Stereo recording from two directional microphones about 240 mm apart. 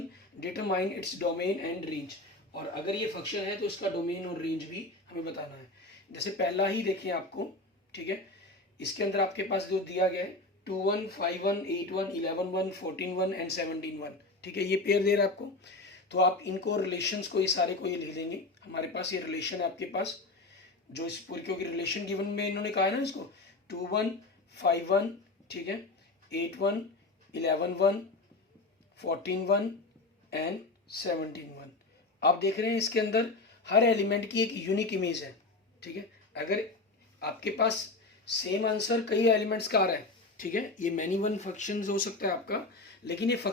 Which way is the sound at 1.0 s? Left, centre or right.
Left.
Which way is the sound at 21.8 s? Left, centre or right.
Left.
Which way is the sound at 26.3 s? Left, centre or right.
Left.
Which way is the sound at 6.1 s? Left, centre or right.
Left.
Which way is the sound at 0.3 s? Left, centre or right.
Left.